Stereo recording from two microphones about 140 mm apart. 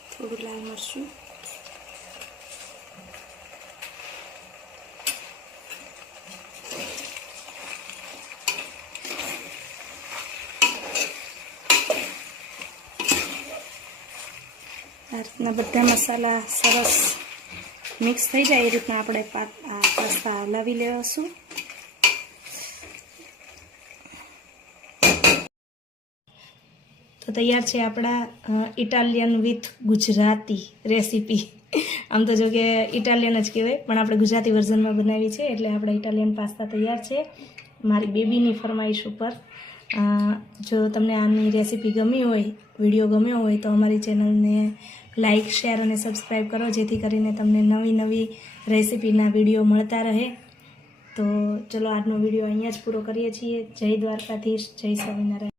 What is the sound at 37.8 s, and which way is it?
Speech, 30° left (ahead or behind).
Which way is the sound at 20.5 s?
85° right.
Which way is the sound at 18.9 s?
55° right (ahead or behind).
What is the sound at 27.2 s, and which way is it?
Speech, 50° left (ahead or behind).